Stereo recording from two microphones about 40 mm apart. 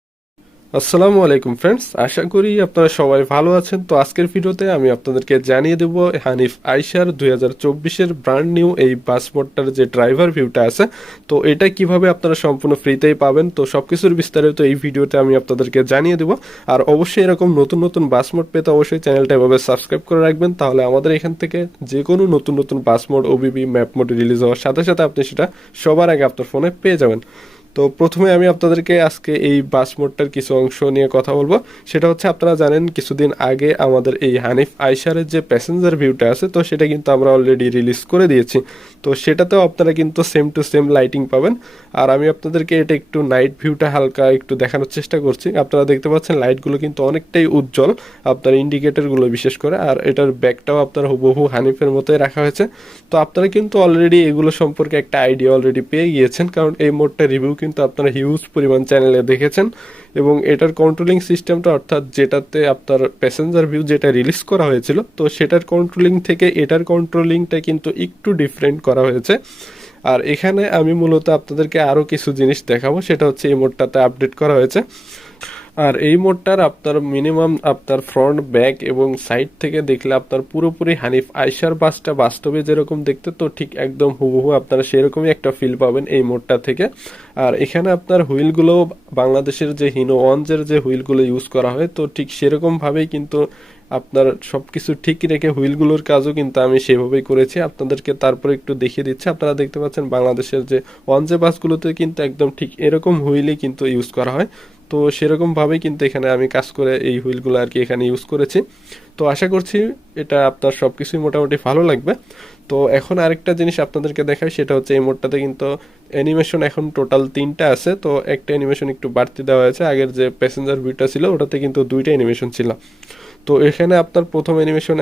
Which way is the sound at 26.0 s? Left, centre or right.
Centre.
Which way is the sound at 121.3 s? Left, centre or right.
Left.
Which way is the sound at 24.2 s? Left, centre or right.
Centre.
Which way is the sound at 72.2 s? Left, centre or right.
Left.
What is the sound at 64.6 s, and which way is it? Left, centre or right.
Speech, centre.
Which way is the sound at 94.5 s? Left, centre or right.
Left.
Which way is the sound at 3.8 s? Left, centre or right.
Centre.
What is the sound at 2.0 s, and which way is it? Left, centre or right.
Speech, left.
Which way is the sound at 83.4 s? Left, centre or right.
Left.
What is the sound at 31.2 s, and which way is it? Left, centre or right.
Speech, centre.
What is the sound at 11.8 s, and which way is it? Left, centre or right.
Speech, left.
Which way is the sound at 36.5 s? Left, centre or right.
Centre.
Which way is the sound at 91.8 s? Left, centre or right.
Centre.